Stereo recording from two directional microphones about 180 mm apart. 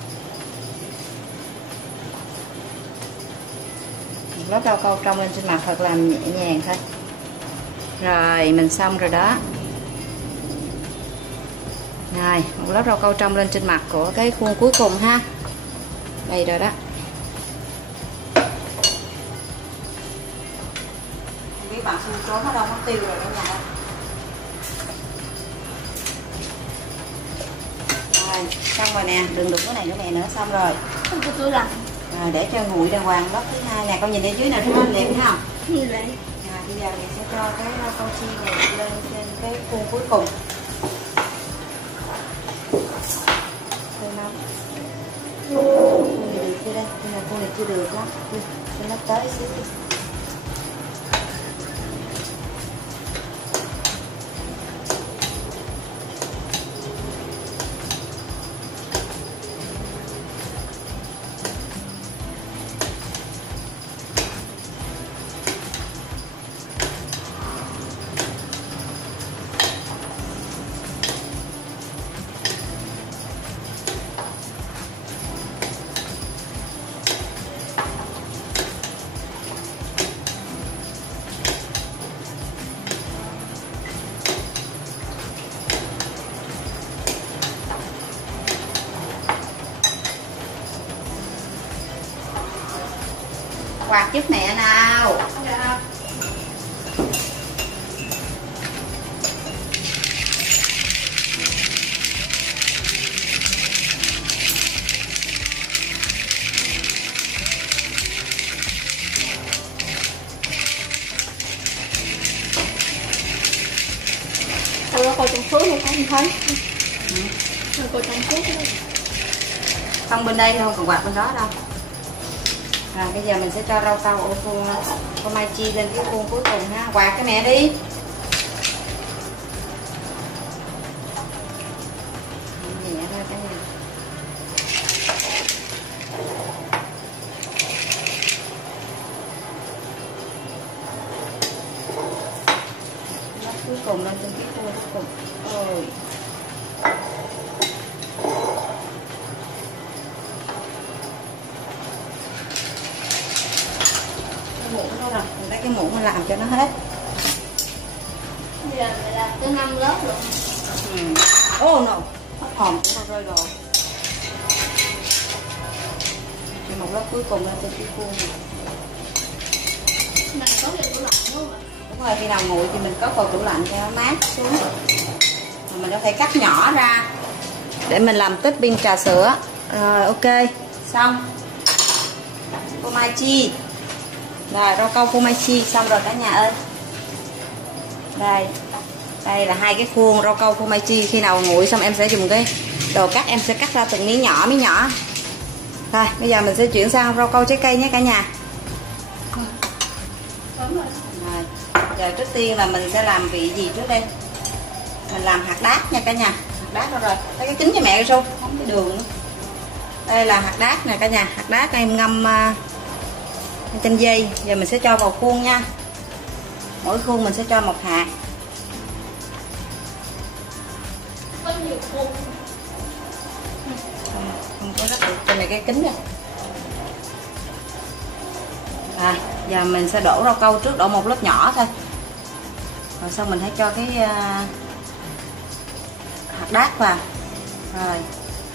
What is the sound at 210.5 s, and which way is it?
A woman's voice, 45° right (ahead or behind).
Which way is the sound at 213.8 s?
50° right (ahead or behind).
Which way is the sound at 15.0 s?
25° right (ahead or behind).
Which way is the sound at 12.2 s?
60° right (ahead or behind).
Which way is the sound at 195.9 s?
20° right (ahead or behind).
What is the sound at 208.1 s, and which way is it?
A woman's voice, 20° right (ahead or behind).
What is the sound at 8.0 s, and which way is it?
Speech, 55° right (ahead or behind).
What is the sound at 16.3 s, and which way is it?
A woman's voice, 30° right (ahead or behind).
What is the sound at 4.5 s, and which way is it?
Speech, 45° right (ahead or behind).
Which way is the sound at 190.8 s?
20° right (ahead or behind).